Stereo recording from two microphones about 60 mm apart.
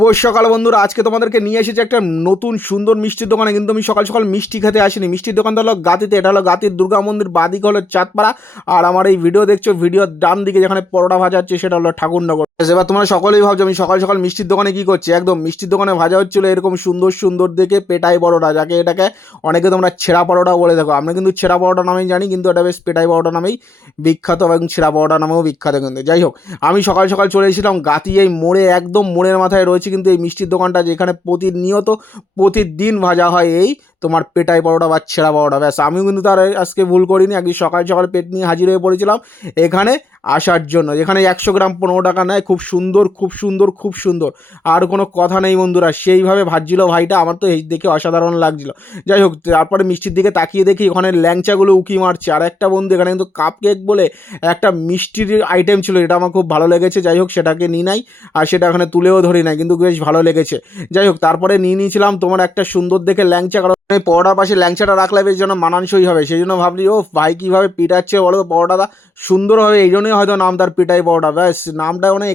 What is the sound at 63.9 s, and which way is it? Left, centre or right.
Speech, left.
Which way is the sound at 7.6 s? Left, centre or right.
Left.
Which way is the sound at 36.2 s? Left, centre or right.
Left.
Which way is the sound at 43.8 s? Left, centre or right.
Left.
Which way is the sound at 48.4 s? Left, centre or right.
Left.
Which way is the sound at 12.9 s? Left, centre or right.
Left.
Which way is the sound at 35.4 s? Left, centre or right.
Left.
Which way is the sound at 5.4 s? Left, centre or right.
Left.